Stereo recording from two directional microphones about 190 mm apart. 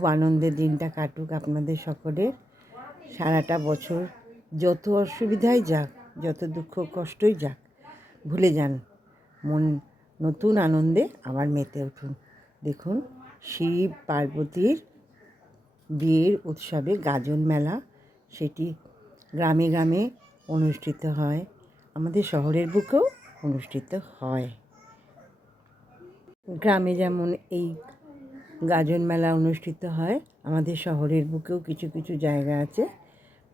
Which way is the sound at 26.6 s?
10° right (ahead or behind).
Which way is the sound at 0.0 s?
20° right (ahead or behind).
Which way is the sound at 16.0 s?
15° right (ahead or behind).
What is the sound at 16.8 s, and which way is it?
Speech, 15° right (ahead or behind).